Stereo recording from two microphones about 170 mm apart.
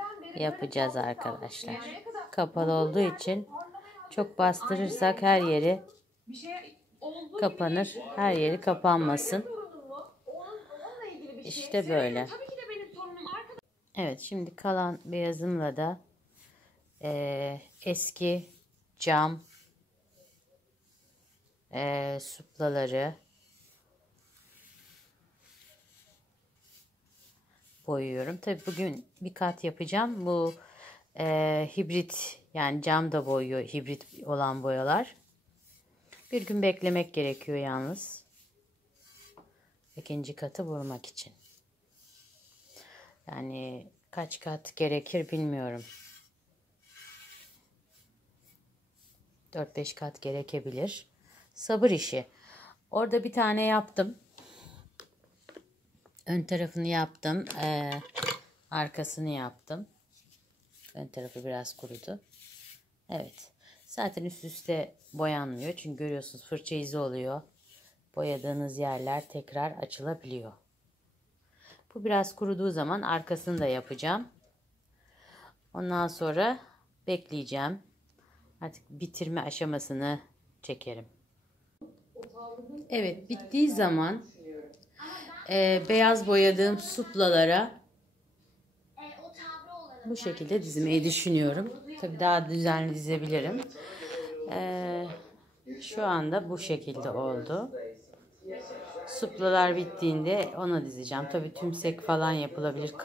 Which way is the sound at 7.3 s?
5° left (ahead or behind).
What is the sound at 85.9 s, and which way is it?
Speech, 5° left (ahead or behind).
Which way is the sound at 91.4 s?
25° right (ahead or behind).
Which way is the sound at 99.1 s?
5° right (ahead or behind).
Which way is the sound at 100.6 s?
5° right (ahead or behind).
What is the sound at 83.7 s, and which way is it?
Speech, 5° left (ahead or behind).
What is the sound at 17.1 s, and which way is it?
Speech, 10° right (ahead or behind).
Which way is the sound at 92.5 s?
Centre (ahead or behind).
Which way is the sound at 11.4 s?
5° left (ahead or behind).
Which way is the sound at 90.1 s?
Centre (ahead or behind).